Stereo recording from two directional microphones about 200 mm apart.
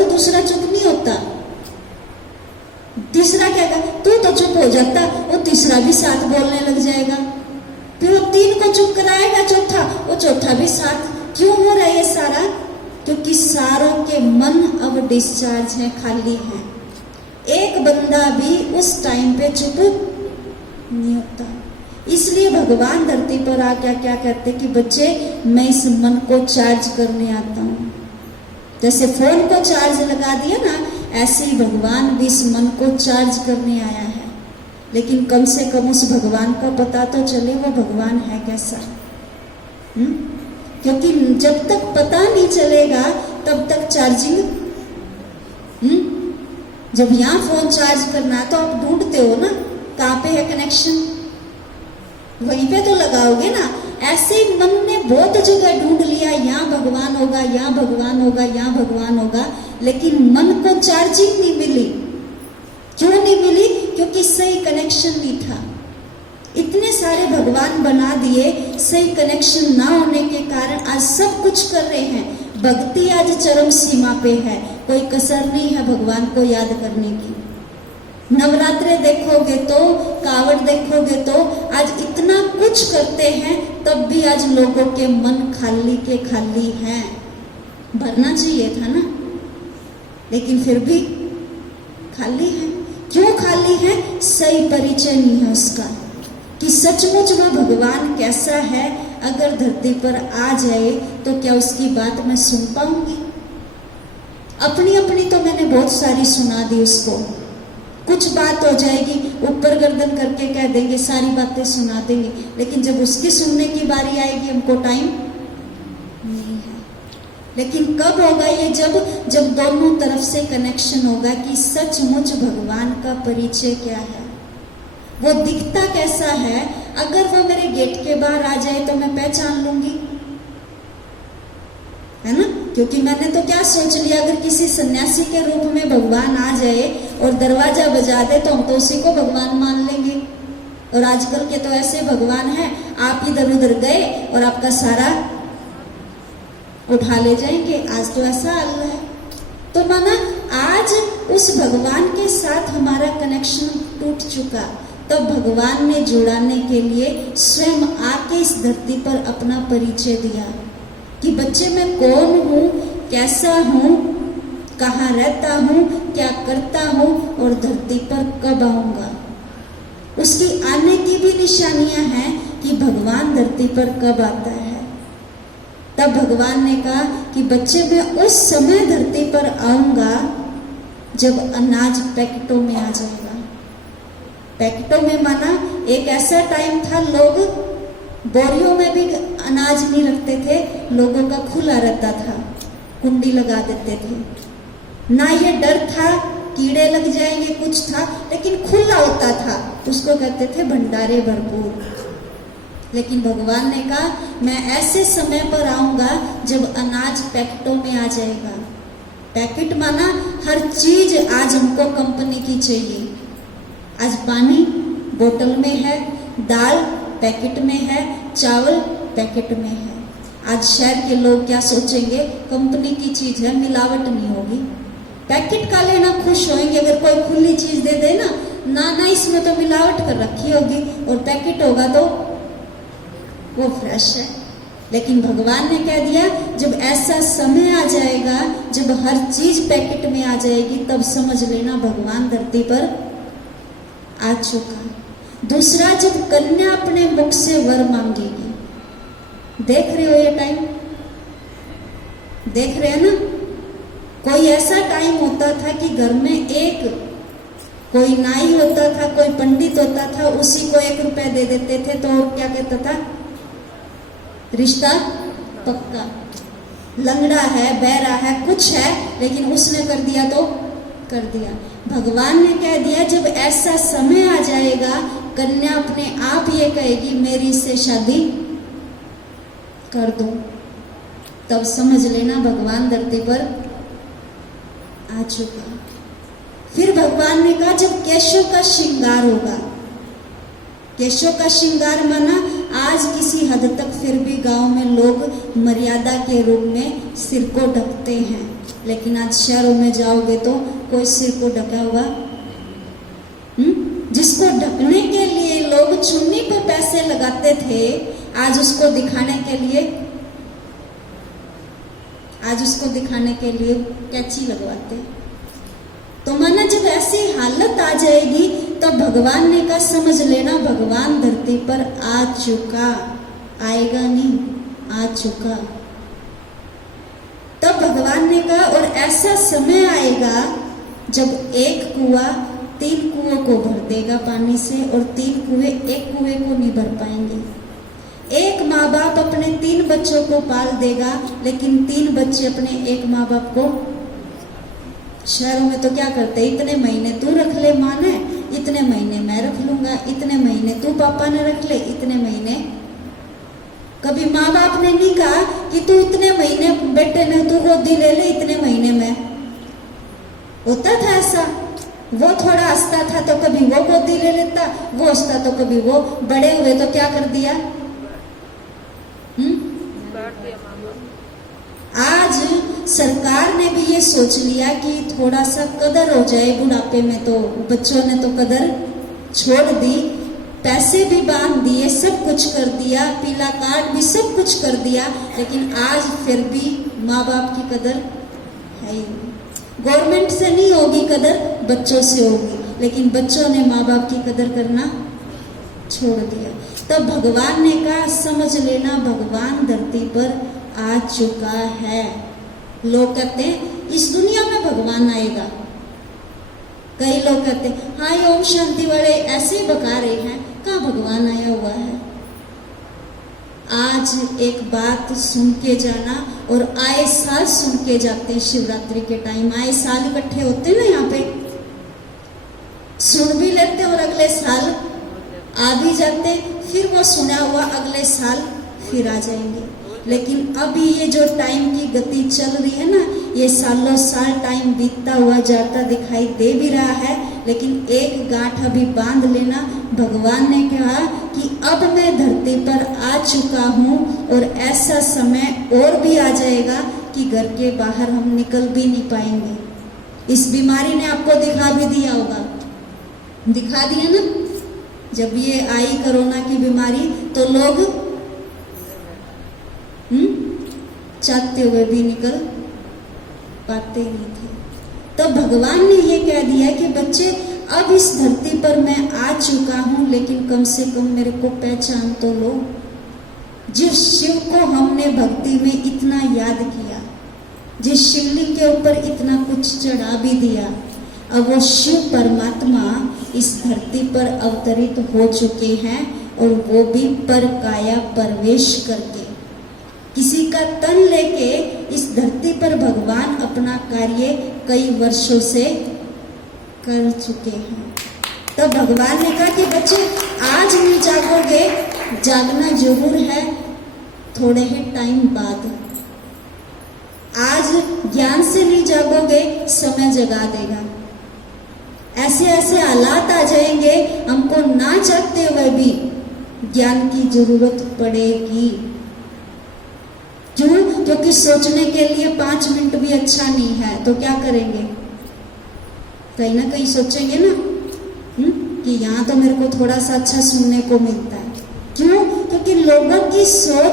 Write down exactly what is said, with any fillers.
दूसरा चुप नहीं होता, तीसरा क्या कहा, तू तो चुप हो जाता, वो तीसरा भी साथ बोलने लग जाएगा, फिर वो तीन को चुप कराएगा चौथा, वो चौथा भी साथ। क्यों हो रहा है ये सारा? क्योंकि सारों के मन अब डिस्चार्ज है, खाली है। एक बंदा भी उस टाइम पे चुप नहीं होता। इसलिए भगवान धरती पर आ क्या क्या कहते कि बच्चे मैं इस मन को चार्ज करने आता हूँ। जैसे फोन को चार्ज लगा दिया ना, ऐसे ही भगवान भी इस मन को चार्ज करने आया है। लेकिन कम से कम उस भगवान का पता तो चले वो भगवान है कैसा। हुँ? क्योंकि जब तक पता नहीं चलेगा तब तक चार्जिंग। हुँ? जब यहाँ फोन चार्ज करना तो आप ढूंढते हो ना कहाँ पे है कनेक्शन, वहीं पे तो लगाओगे ना। ऐसे मन ने बहुत जगह ढूंढ लिया, यहाँ भगवान होगा, यहाँ भगवान होगा, यहाँ भगवान होगा, लेकिन मन को चार्जिंग नहीं मिली। क्यों नहीं मिली? क्योंकि सही कनेक्शन नहीं था। इतने सारे भगवान बना दिए, सही कनेक्शन ना होने के कारण आज सब कुछ कर रहे हैं। भक्ति आज चरम सीमा पे है, कोई कसर नहीं है भगवान को याद करने की। नवरात्रे देखोगे तो, कावड़ देखोगे तो आज इतना कुछ करते हैं, तब भी आज लोगों के मन खाली के खाली हैं। भरना चाहिए था ना, लेकिन फिर भी खाली है। क्यों खाली है? सही परिचय नहीं है उसका कि सचमुच में भगवान कैसा है। अगर धरती पर आ जाए तो क्या उसकी बात मैं सुन पाऊंगी? अपनी अपनी तो मैंने बहुत सारी सुना दी उसको। कुछ बात हो जाएगी, ऊपर गर्दन करके कह देंगे, सारी बातें सुना देंगे, लेकिन जब उसकी सुनने की बारी आएगी हमको टाइम नहीं है। लेकिन कब होगा ये? जब जब दोनों तरफ से कनेक्शन होगा कि सचमुच भगवान का परिचय क्या है, वो दिखता कैसा है। अगर वो मेरे गेट के बाहर आ जाए तो मैं पहचान लूंगी, है ना? क्योंकि मैंने तो क्या सोच लिया, अगर किसी सन्यासी के रूप में भगवान आ जाए और दरवाजा बजा दे तो हम तो उसी को भगवान मान लेंगे। और आजकल के तो ऐसे भगवान हैं, आप इधर उधर गए और आपका सारा उठा ले जाएंगे। आज तो ऐसा हाल है। तो माना आज उस भगवान के साथ हमारा कनेक्शन टूट चुका, तब तो भगवान ने जुड़ाने के लिए स्वयं आके इस धरती पर अपना परिचय दिया कि बच्चे मैं कौन हूँ, कैसा हूँ, कहाँ रहता हूँ, क्या करता हूँ और धरती पर कब आऊँगा। उसकी आने की भी निशानियां हैं कि भगवान धरती पर कब आता है। तब भगवान ने कहा कि बच्चे मैं उस समय धरती पर आऊँगा जब अनाज पैकेटों में आ जाएगा। पैकेटों में माना एक ऐसा टाइम था लोग बोरियों में भी अनाज नहीं रखते थे, लोगों का खुला रहता था, कुंडी लगा देते थे। ना ये डर था कीड़े लग जाएंगे, कुछ था, लेकिन खुला होता था, उसको कहते थे भंडारे भरपूर। लेकिन भगवान ने कहा मैं ऐसे समय पर आऊंगा जब अनाज पैकेटों में आ जाएगा। पैकेट माना हर चीज आज हमको कंपनी की चाहिए। आज पानी बोतल में है, दाल पैकेट में है, चावल पैकेट में है। आज शहर के लोग क्या सोचेंगे, कंपनी की चीज है, मिलावट नहीं होगी, पैकेट का लेना खुश होंगे। अगर कोई खुली चीज दे दे ना, ना ना इसमें तो मिलावट कर रखी होगी, और पैकेट होगा तो वो फ्रेश है। लेकिन भगवान ने कह दिया जब ऐसा समय आ जाएगा, जब हर चीज पैकेट में आ जाएगी, तब समझ लेना भगवान धरती पर आ चुका। दूसरा, जब कन्या अपने मुख से वर मांगेगी, देख रहे हो ये टाइम, देख रहे हैं ना। कोई ऐसा टाइम होता था कि घर में एक कोई नाई होता था, कोई पंडित होता था, उसी को एक रुपए दे देते थे तो क्या कहता था, रिश्ता पक्का। लंगड़ा है, बहरा है, कुछ है, लेकिन उसने कर दिया तो कर दिया। भगवान ने कह दिया जब ऐसा समय आ जाएगा, कन्या अपने आप ये कहेगी मेरी से शादी कर दूं। तब समझ लेना भगवान धरती पर आ चुका। फिर भगवान ने कहा जब केशव का श्रृंगार होगा, केशव का श्रृंगार माना आज किसी हद तक फिर भी गांव में लोग मर्यादा के रूप में सिर को ढकते हैं, लेकिन आज शहरों में जाओगे तो कोई सिर को ढका हुआ, हम्म जिसको ढकने के लिए लोग चुन्नी पर पैसे लगाते थे, आज उसको दिखाने के लिए आज उसको दिखाने के लिए कैंची लगवाते। तो माना जब ऐसी हालत आ जाएगी तो भगवान ने कहा समझ लेना भगवान धरती पर आ चुका, आएगा नहीं, आ चुका। तब भगवान ने कहा और ऐसा समय आएगा जब एक कुआं तीन कुओं को भर देगा पानी से और तीन कुएं एक कुएं को नहीं भर पाएंगे। एक माँ बाप अपने तीन बच्चों को पाल देगा, लेकिन तीन बच्चे अपने एक माँ बाप को, शहरों में तो क्या करते, इतने महीने तू रख ले माँ ने, इतने महीने मैं रख लूंगा, इतने महीने तू पापा ने रख ले, इतने महीने। कभी माँ बाप ने नहीं कहा कि तू इतने महीने बेटे ने तू गोदी ले ले, इतने महीने में। होता था ऐसा, वो थोड़ा हंसता था तो कभी वो गोदी ले लेता, वो हंसता तो कभी वो, बड़े हुए तो क्या कर दिया, हम्म आज सरकार ने भी ये सोच लिया कि थोड़ा सा कदर हो जाए बुढ़ापे में, तो बच्चों ने तो कदर छोड़ दी, पैसे भी बांध दिए, सब कुछ कर दिया, पीला कार्ड भी सब कुछ कर दिया, लेकिन आज फिर भी माँ बाप की कदर है ही। गवर्नमेंट से नहीं होगी कदर, बच्चों से होगी, लेकिन बच्चों ने माँ बाप की कदर करना छोड़ दिया। तब भगवान ने कहा समझ लेना भगवान धरती पर आ चुका है। लोग कहते हैं इस दुनिया में भगवान आएगा, कई लोग कहते हैं हाँ ओम शांति वाले ऐसे ही बका रहे हैं, कहाँ भगवान आया हुआ है। आज एक बात सुन के जाना, और आए साल सुन के जाते हैं, शिवरात्रि के टाइम आए साल इकट्ठे होते हैं ना यहाँ पे, सुन भी लेते और अगले साल आ भी जाते, फिर वो सुना हुआ अगले साल फिर आ जाएंगे। लेकिन अभी ये जो टाइम की गति चल रही है ना, ये सालों साल टाइम बीतता हुआ जाता दिखाई दे भी रहा है, लेकिन एक गांठ अभी बांध लेना, भगवान ने कहा कि अब मैं धरती पर आ चुका हूँ और ऐसा समय और भी आ जाएगा कि घर के बाहर हम निकल भी नहीं पाएंगे। इस बीमारी ने आपको दिखा भी दिया होगा, दिखा दिया ना, जब ये आई कोरोना की बीमारी तो लोग चाहते हुए भी निकल पाते नहीं थे। तो भगवान ने ये कह दिया कि बच्चे अब इस धरती पर मैं आ चुका हूँ, लेकिन कम से कम मेरे को पहचान तो लो। जिस शिव को हमने भक्ति में इतना याद किया, जिस शिवलिंग के ऊपर इतना कुछ चढ़ा भी दिया, अब वो शिव परमात्मा इस धरती पर अवतरित हो चुके हैं, और वो भी पर काया प्रवेश करके, किसी का तन लेके इस धरती पर भगवान अपना कार्य कई वर्षों से कर चुके हैं। तो भगवान ने कहा कि बच्चे आज नहीं जागोगे, जागना जरूर है थोड़े ही टाइम बाद। आज ज्ञान से नहीं जागोगे, समय जगा देगा। ऐसे ऐसे हालात आ जाएंगे, हमको ना चाहते हुए भी ज्ञान की जरूरत पड़ेगी। क्यों? क्योंकि सोचने के लिए पांच मिनट भी अच्छा नहीं है, तो क्या करेंगे, कहीं ना कहीं सोचेंगे ना, हुँ? कि यहाँ तो मेरे को थोड़ा सा अच्छा सुनने को मिलता है। क्यों? क्योंकि लोगों की सोच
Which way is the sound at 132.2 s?
55° left (ahead or behind).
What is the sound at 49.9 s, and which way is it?
A woman's voice, 55° left (ahead or behind).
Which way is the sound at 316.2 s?
55° left (ahead or behind).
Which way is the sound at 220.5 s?
55° left (ahead or behind).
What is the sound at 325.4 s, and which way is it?
A woman's voice, 55° left (ahead or behind).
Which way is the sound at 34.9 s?
55° left (ahead or behind).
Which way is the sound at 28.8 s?
55° left (ahead or behind).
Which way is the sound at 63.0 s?
55° left (ahead or behind).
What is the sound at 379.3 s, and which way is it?
A woman's voice, 55° left (ahead or behind).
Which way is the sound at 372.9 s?
55° left (ahead or behind).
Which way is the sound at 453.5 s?
55° left (ahead or behind).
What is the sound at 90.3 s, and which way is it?
A woman's voice, 55° left (ahead or behind).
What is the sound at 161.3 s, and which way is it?
A woman's voice, 55° left (ahead or behind).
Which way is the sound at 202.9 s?
55° left (ahead or behind).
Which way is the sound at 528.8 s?
55° left (ahead or behind).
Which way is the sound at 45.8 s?
55° left (ahead or behind).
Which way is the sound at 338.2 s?
55° left (ahead or behind).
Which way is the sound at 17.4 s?
55° left (ahead or behind).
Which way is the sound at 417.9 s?
55° left (ahead or behind).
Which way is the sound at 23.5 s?
55° left (ahead or behind).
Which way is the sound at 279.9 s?
55° left (ahead or behind).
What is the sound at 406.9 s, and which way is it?
A woman's voice, 55° left (ahead or behind).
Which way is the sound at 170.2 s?
55° left (ahead or behind).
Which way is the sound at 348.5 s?
55° left (ahead or behind).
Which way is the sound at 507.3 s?
55° left (ahead or behind).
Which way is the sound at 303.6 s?
55° left (ahead or behind).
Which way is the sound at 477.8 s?
55° left (ahead or behind).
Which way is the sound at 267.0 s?
55° left (ahead or behind).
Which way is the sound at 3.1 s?
55° left (ahead or behind).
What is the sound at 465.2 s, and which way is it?
A woman's voice, 55° left (ahead or behind).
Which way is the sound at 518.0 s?
55° left (ahead or behind).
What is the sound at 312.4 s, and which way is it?
A woman's voice, 55° left (ahead or behind).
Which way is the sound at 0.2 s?
55° left (ahead or behind).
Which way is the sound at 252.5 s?
55° left (ahead or behind).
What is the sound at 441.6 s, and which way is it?
A woman's voice, 55° left (ahead or behind).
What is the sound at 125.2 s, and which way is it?
A woman's voice, 55° left (ahead or behind).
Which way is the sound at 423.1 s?
55° left (ahead or behind).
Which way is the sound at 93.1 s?
55° left (ahead or behind).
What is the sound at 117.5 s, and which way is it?
A woman's voice, 55° left (ahead or behind).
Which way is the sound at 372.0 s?
55° left (ahead or behind).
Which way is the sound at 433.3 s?
55° left (ahead or behind).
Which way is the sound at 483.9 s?
55° left (ahead or behind).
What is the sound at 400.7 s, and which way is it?
A woman's voice, 55° left (ahead or behind).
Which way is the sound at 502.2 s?
55° left (ahead or behind).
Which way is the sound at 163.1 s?
55° left (ahead or behind).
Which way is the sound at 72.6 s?
55° left (ahead or behind).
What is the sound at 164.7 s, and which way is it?
A woman's voice, 55° left (ahead or behind).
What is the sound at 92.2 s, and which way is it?
A woman's voice, 55° left (ahead or behind).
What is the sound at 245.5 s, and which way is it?
A woman's voice, 55° left (ahead or behind).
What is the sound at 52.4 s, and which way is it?
A woman's voice, 55° left (ahead or behind).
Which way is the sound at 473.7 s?
55° left (ahead or behind).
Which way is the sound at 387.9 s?
55° left (ahead or behind).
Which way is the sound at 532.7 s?
55° left (ahead or behind).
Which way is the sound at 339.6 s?
55° left (ahead or behind).